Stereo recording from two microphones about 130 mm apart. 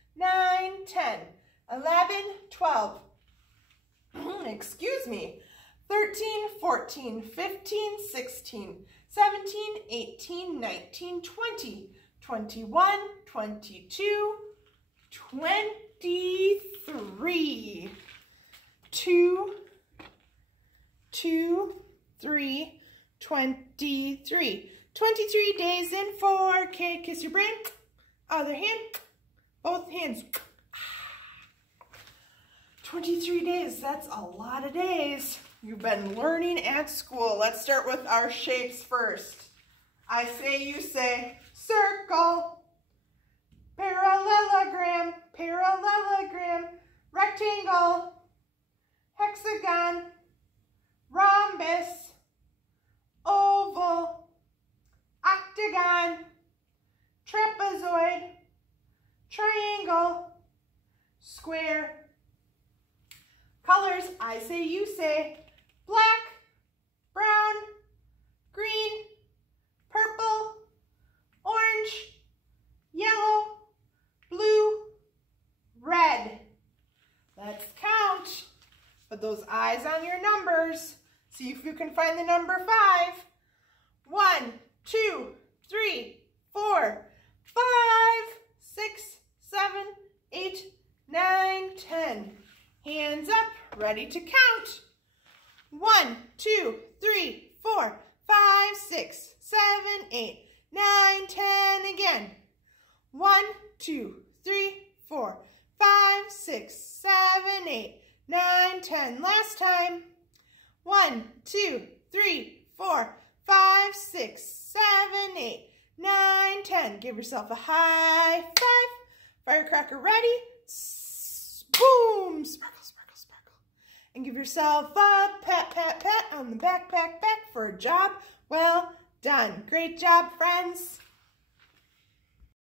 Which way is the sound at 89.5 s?
Centre (ahead or behind).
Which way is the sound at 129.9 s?
25° right (ahead or behind).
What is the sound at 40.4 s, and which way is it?
A woman's voice, 10° right (ahead or behind).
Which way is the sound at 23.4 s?
80° right.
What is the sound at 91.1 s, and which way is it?
Child singing, 5° right (ahead or behind).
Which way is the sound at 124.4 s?
25° right (ahead or behind).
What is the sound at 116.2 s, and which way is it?
Child singing, 25° right (ahead or behind).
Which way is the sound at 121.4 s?
25° right (ahead or behind).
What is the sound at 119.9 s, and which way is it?
Child singing, 25° right (ahead or behind).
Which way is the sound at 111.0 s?
25° right (ahead or behind).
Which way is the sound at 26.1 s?
55° right (ahead or behind).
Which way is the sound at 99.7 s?
20° right (ahead or behind).